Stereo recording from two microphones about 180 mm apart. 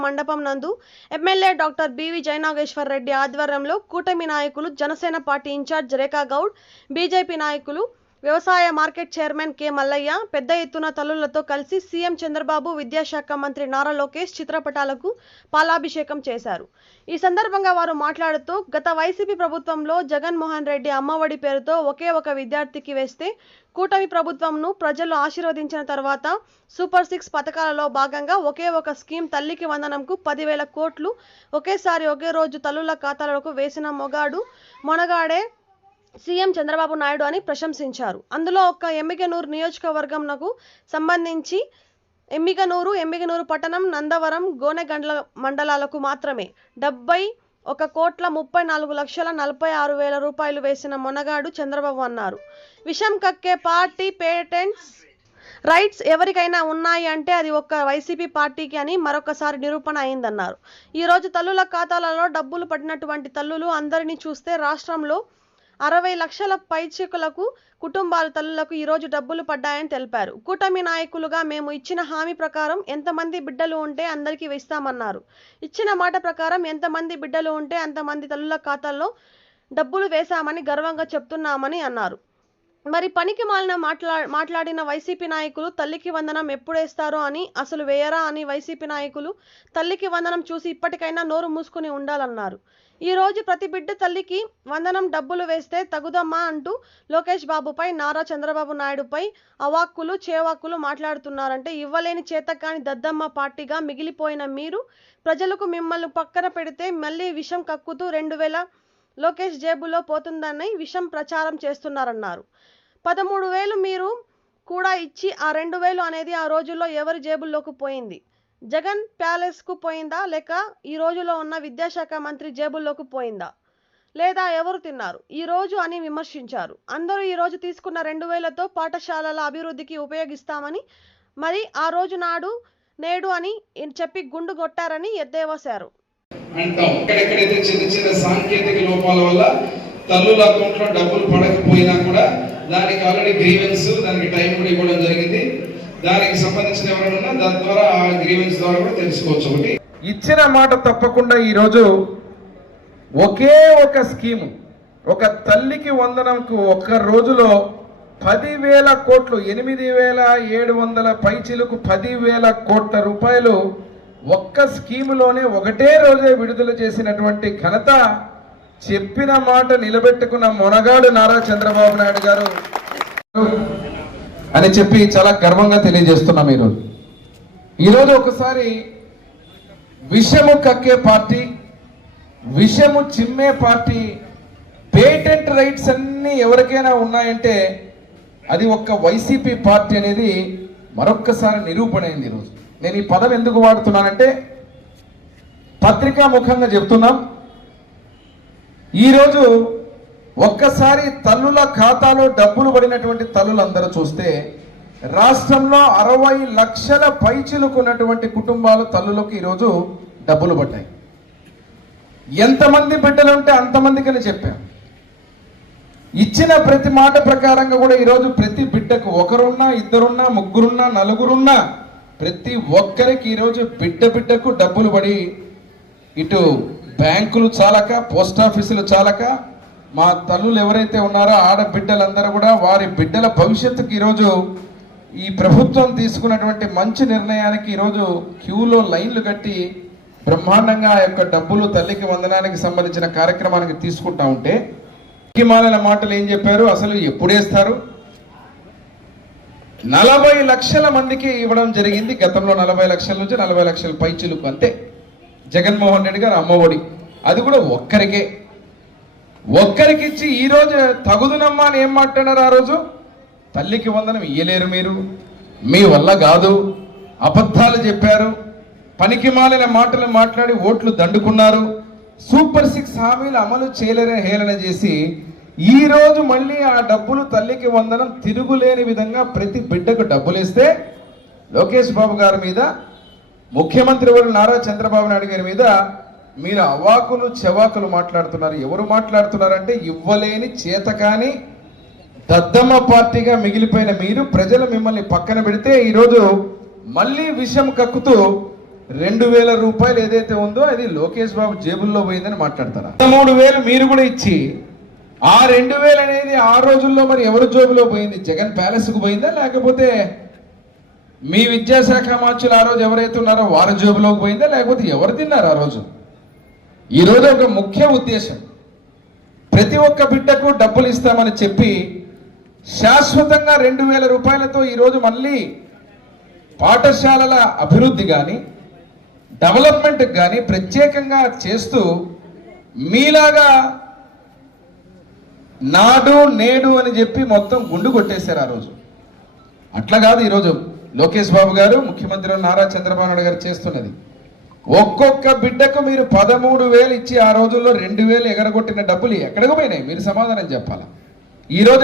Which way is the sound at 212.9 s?
60° right (ahead or behind).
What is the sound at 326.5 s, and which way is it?
A man's voice, 60° right (ahead or behind).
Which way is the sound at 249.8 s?
50° right (ahead or behind).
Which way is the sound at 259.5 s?
60° right (ahead or behind).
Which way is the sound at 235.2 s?
60° right (ahead or behind).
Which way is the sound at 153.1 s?
65° right (ahead or behind).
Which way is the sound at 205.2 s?
40° right (ahead or behind).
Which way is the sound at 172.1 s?
20° right (ahead or behind).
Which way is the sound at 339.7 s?
55° right (ahead or behind).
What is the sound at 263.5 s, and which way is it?
A man's voice, 55° right (ahead or behind).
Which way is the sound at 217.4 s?
60° right (ahead or behind).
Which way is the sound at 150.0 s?
70° right (ahead or behind).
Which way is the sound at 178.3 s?
60° right (ahead or behind).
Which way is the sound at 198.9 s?
60° right (ahead or behind).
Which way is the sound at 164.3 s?
70° right (ahead or behind).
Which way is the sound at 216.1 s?
60° right (ahead or behind).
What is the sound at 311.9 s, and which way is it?
A man's voice, 55° right (ahead or behind).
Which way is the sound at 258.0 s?
60° right (ahead or behind).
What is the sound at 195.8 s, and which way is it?
A man's voice, 55° right (ahead or behind).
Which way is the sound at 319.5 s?
60° right (ahead or behind).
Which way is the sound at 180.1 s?
55° right (ahead or behind).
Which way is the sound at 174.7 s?
55° right (ahead or behind).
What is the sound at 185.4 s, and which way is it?
Speech, 55° right (ahead or behind).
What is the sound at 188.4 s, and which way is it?
A man's voice, 55° right (ahead or behind).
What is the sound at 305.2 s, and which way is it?
A man's voice, 50° right (ahead or behind).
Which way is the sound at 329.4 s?
55° right (ahead or behind).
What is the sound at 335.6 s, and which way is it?
A man's voice, 65° right (ahead or behind).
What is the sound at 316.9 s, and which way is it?
A man's voice, 60° right (ahead or behind).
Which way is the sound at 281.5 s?
50° right (ahead or behind).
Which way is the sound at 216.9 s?
35° right (ahead or behind).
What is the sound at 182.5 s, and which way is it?
Speech, 55° right (ahead or behind).